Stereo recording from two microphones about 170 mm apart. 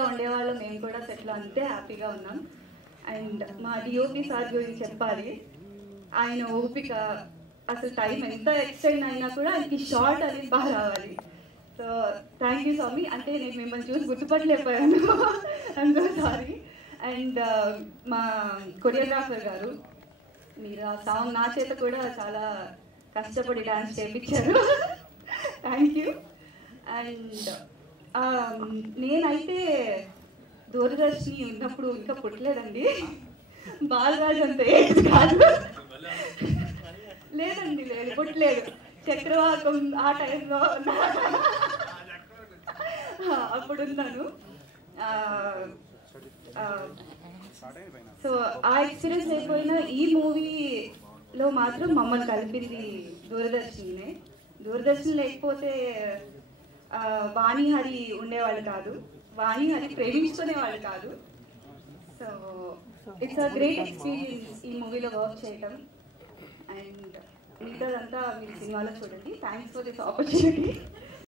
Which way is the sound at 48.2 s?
35° right (ahead or behind).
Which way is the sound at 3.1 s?
35° right (ahead or behind).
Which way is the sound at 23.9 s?
35° right (ahead or behind).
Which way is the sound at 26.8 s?
30° right (ahead or behind).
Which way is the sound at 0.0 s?
40° right (ahead or behind).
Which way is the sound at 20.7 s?
40° right (ahead or behind).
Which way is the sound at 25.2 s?
35° right (ahead or behind).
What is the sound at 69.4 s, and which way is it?
A woman's voice, 35° right (ahead or behind).